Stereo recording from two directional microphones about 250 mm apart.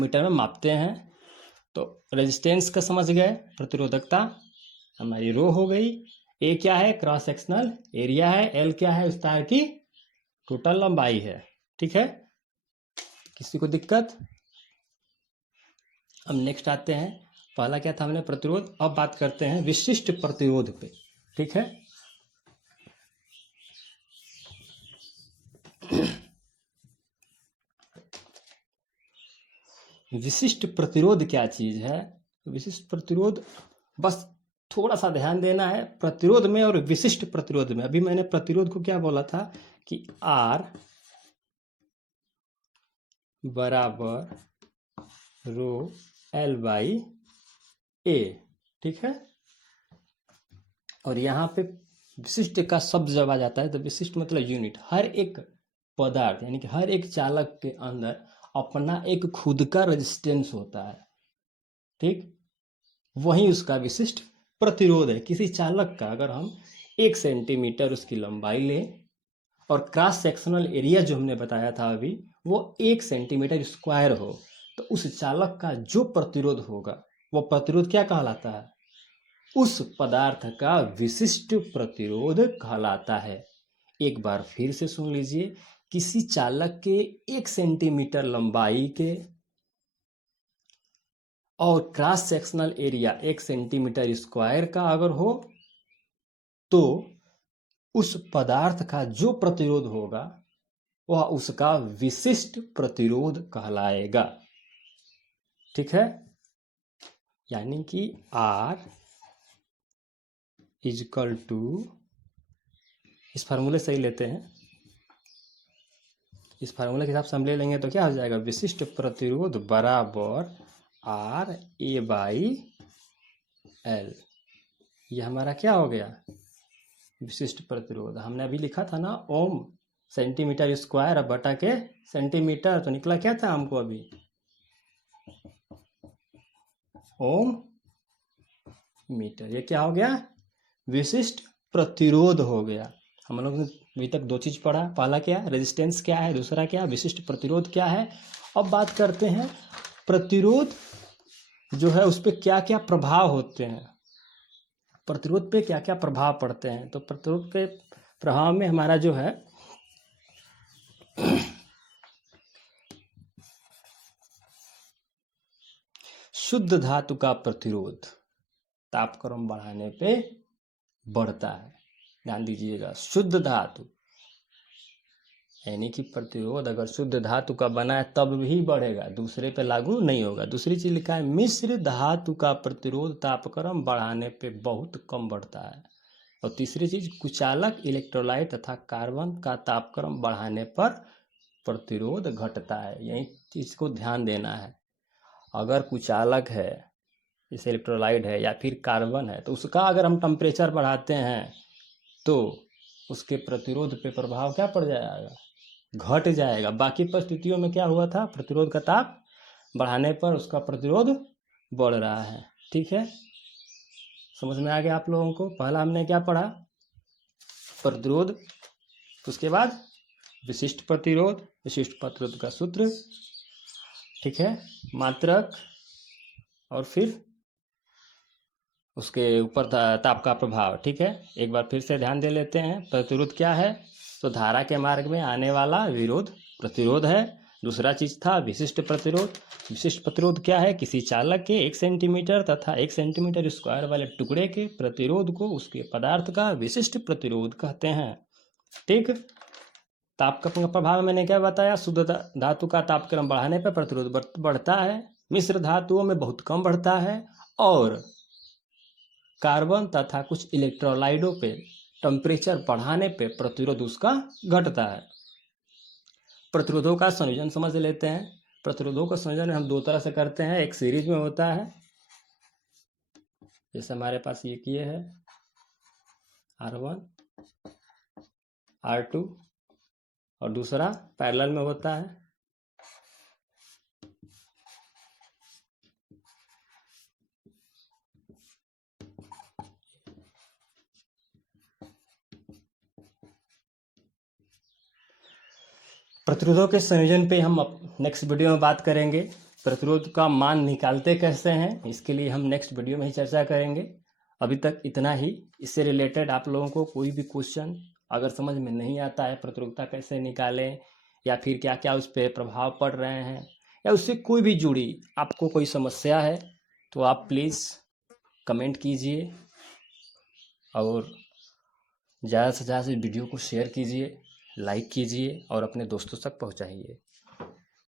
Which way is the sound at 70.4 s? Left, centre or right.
Centre.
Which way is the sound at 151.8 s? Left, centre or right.
Centre.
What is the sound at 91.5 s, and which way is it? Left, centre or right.
Speech, centre.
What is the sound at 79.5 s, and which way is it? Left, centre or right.
Speech, centre.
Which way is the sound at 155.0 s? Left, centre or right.
Centre.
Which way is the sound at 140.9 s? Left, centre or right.
Centre.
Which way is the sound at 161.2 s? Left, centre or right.
Centre.